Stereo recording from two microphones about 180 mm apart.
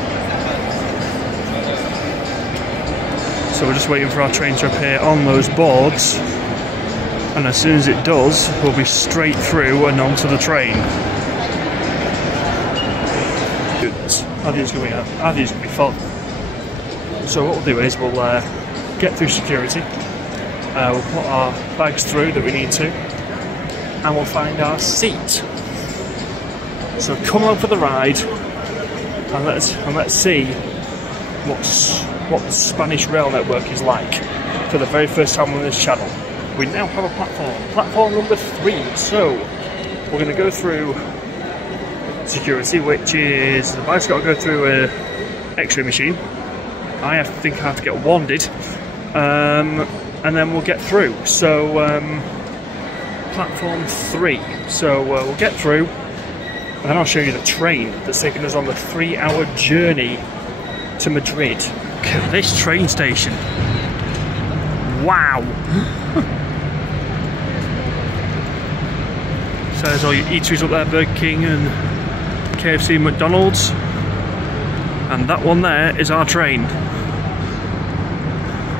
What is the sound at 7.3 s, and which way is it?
Speech, 20° right (ahead or behind).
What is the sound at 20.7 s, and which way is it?
Speech, 10° right (ahead or behind).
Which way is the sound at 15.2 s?
10° right (ahead or behind).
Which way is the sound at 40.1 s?
10° right (ahead or behind).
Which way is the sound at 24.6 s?
15° right (ahead or behind).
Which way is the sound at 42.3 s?
10° right (ahead or behind).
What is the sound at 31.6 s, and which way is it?
Speech, 10° right (ahead or behind).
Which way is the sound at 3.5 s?
15° right (ahead or behind).